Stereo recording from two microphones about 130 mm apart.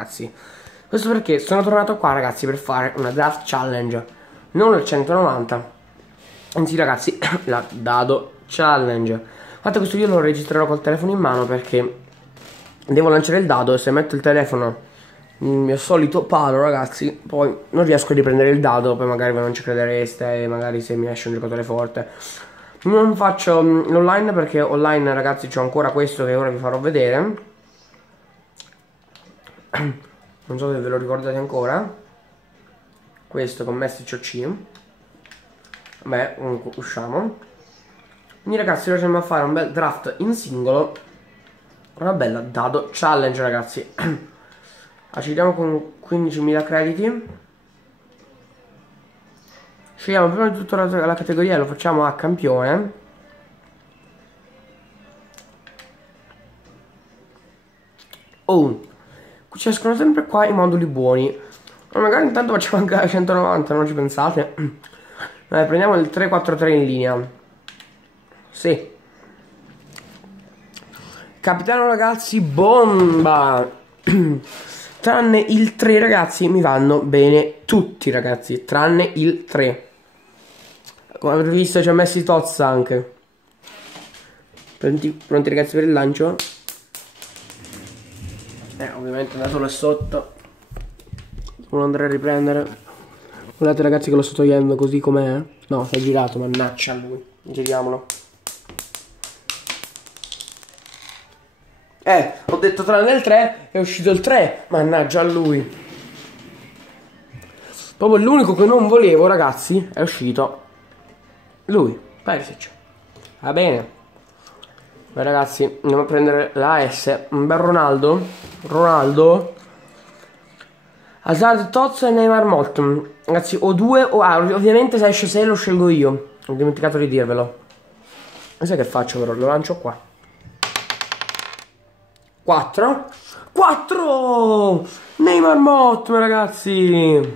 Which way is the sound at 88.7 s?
20° left (ahead or behind).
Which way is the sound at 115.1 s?
25° left (ahead or behind).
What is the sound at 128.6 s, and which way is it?
Speech, 25° left (ahead or behind).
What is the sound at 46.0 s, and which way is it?
Speech, 15° left (ahead or behind).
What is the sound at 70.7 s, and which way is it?
Speech, 35° left (ahead or behind).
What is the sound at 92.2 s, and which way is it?
Speech, 40° left (ahead or behind).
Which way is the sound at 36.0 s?
15° left (ahead or behind).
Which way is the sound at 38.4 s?
15° left (ahead or behind).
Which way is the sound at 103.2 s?
55° left (ahead or behind).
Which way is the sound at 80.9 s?
25° left (ahead or behind).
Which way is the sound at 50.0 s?
10° left (ahead or behind).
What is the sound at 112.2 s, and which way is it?
Speech, 35° left (ahead or behind).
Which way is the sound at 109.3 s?
25° left (ahead or behind).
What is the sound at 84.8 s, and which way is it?
Speech, 15° left (ahead or behind).